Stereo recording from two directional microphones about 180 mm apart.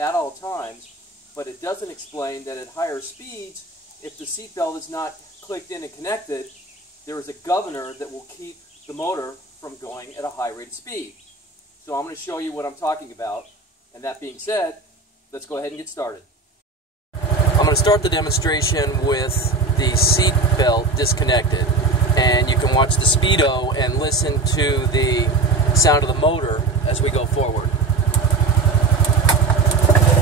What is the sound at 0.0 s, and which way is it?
Speech, 15° left (ahead or behind).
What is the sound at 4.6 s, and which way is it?
Speech, 15° left (ahead or behind).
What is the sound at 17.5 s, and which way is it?
Speech, 25° left (ahead or behind).